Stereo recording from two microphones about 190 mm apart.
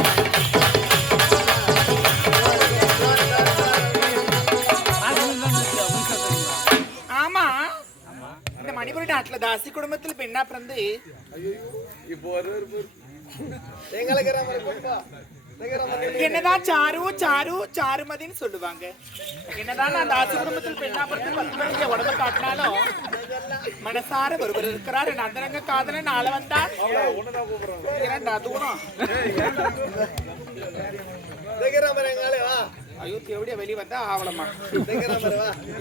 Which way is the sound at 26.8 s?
60° left (ahead or behind).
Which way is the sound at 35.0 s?
50° left (ahead or behind).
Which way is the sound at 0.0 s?
5° right (ahead or behind).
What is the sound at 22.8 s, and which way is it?
A man's voice, 60° left (ahead or behind).